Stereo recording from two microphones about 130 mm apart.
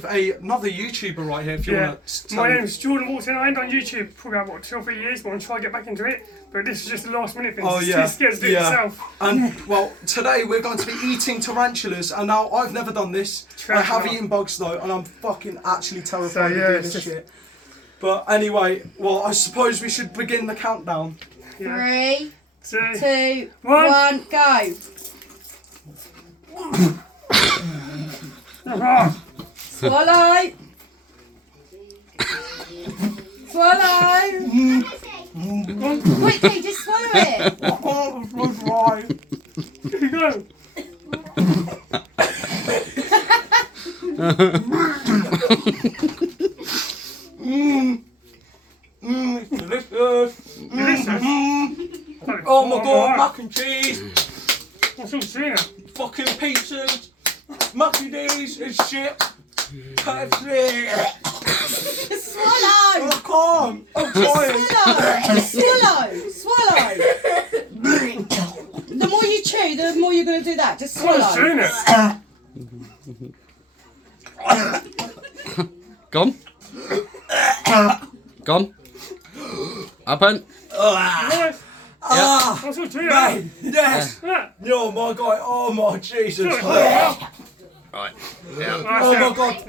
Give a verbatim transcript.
A, another YouTuber right here if you yeah. want to... My name's Jordan Walton. I ain't done YouTube for about, what, two or three years, but I'm trying to get back into it. But this is just the last minute thing. Oh, yeah. Too scared to do yeah. it yourself. And, well, today we're going to be eating tarantulas. And now, I've never done this. Tarantula. I have eaten bugs, though, and I'm fucking actually terrified so, yeah, of doing this just... shit. But anyway, well, I suppose we should begin the countdown. Yeah. Three, two, two one. one, go. Swallow. Swallow. Quickly, just swallow it. Here you go. Mmm. Mmm. Delicious. Delicious. Mm. Oh my god, mac and cheese. What's all seeing? Fucking pizzas. Mucky D's and shit. K F C. Swallow! I can't. I'm trying. Swallow! Swallow! Swallow! The more you chew, the more you're going to do that. Just swallow. I'm it. Gone. Gone. Open. Nice. Ah, yeah. That's what mate, yes. Yeah. Oh my god, oh my Jesus. Right. Yeah. Oh my god.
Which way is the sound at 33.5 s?
75° right (ahead or behind).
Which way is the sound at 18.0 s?
20° right (ahead or behind).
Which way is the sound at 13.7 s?
15° left (ahead or behind).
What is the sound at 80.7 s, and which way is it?
Speech, 5° right (ahead or behind).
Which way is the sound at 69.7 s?
90° right.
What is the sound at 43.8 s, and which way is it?
Chuckle, centre (ahead or behind).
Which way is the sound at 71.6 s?
10° right (ahead or behind).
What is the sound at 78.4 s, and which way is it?
Speech, 15° left (ahead or behind).